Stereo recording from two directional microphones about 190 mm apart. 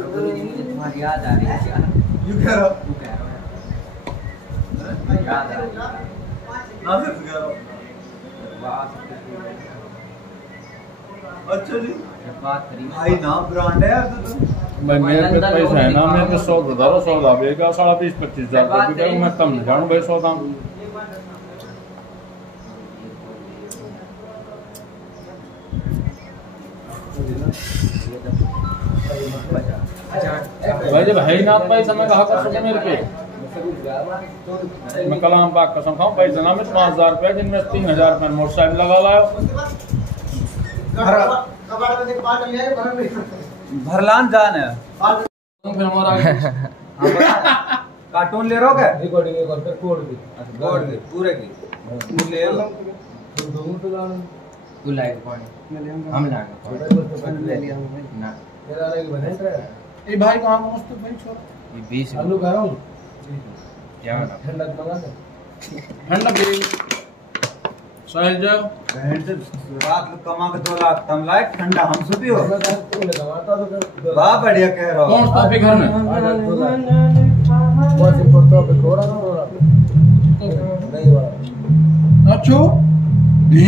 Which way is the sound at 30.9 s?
40° right (ahead or behind).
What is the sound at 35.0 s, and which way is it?
A man's voice, 40° right (ahead or behind).